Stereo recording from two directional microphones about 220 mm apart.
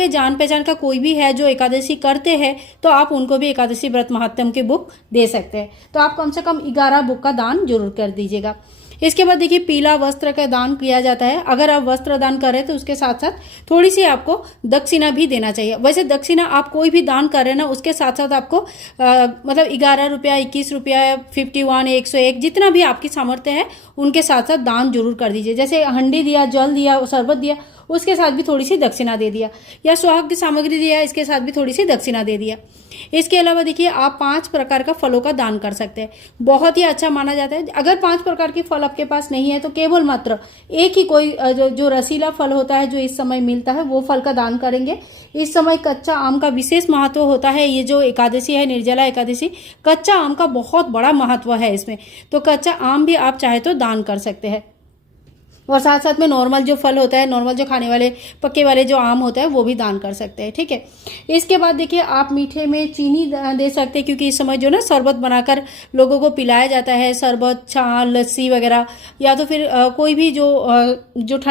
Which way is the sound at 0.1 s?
30° left (ahead or behind).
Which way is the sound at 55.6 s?
20° left (ahead or behind).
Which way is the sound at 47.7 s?
30° left (ahead or behind).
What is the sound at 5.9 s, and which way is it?
A woman's voice, 15° left (ahead or behind).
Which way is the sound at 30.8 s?
35° left (ahead or behind).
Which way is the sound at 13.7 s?
30° left (ahead or behind).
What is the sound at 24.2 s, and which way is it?
A woman's voice, 30° left (ahead or behind).